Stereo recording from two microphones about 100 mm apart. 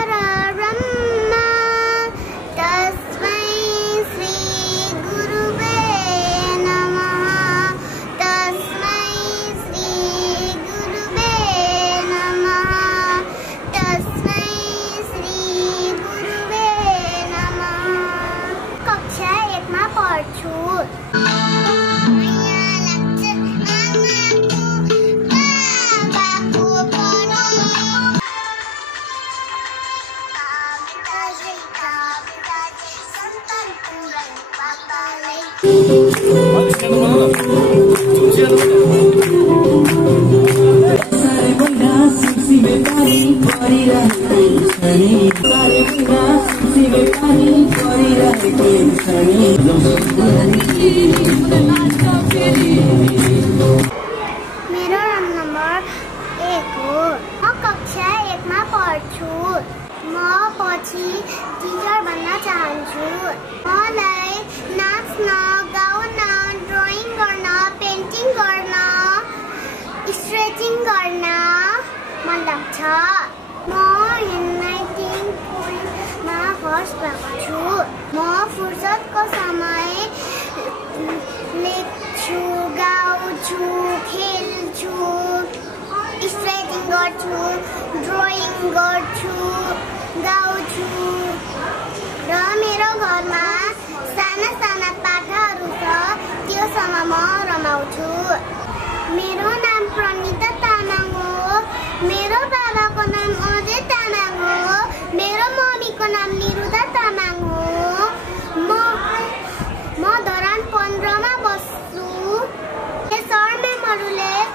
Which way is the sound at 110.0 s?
20° right (ahead or behind).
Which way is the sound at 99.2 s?
15° right (ahead or behind).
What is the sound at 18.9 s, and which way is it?
Children playing, 15° right (ahead or behind).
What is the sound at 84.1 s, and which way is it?
Child singing, 20° right (ahead or behind).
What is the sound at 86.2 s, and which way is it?
Child singing, 20° right (ahead or behind).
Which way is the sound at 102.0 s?
15° right (ahead or behind).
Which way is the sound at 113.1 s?
15° right (ahead or behind).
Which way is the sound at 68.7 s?
15° right (ahead or behind).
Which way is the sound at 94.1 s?
20° right (ahead or behind).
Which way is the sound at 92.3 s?
20° right (ahead or behind).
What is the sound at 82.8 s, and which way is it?
Child singing, 20° right (ahead or behind).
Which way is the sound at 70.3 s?
20° right (ahead or behind).